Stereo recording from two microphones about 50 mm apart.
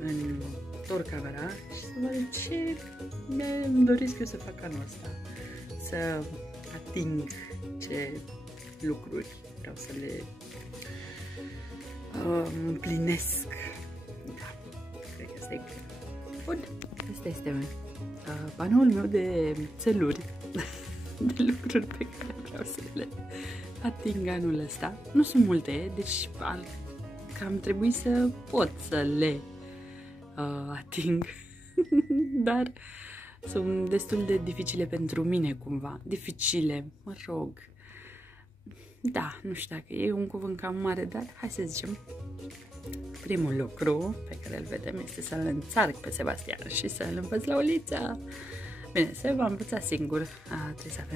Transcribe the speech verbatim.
în torcamera și să văd ce mi-mi doresc eu să fac anul ăsta. Să ating ce lucruri vreau să le uh, împlinesc. Da, cred că asta e clar. Bun, asta este uh, panoul meu de țeluri, de lucruri pe care vreau să le ating anul ăsta. Nu sunt multe, deci ar cam trebui să pot să le uh, ating, dar sunt destul de dificile pentru mine cumva. Dificile, mă rog. Da, nu știu dacă e un cuvânt cam mare, dar hai să zicem. Primul lucru pe care îl vedem este să-l înțarc pe Sebastian și să-l învăț la uliță. Bine, se va învăța singur. A, trebuie să avem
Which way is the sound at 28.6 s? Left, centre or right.
Right.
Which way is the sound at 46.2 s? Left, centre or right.
Right.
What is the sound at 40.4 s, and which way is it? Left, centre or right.
Speech, right.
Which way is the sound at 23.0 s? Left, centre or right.
Centre.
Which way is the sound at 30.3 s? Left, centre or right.
Right.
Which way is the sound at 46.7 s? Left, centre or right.
Right.